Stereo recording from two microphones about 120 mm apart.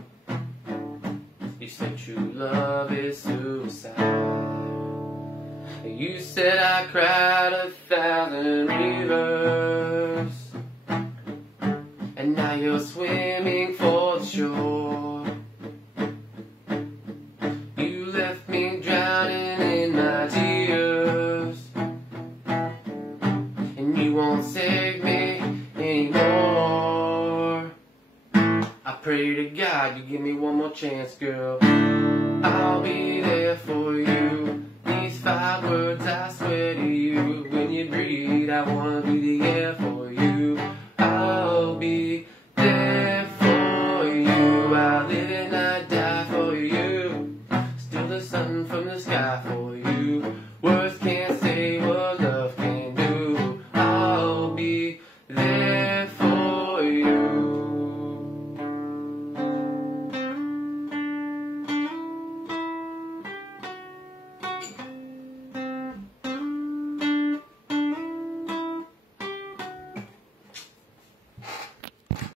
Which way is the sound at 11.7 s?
20° left (ahead or behind).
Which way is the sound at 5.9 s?
10° left (ahead or behind).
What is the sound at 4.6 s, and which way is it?
Music, 5° left (ahead or behind).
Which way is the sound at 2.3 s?
20° left (ahead or behind).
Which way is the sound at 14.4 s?
15° left (ahead or behind).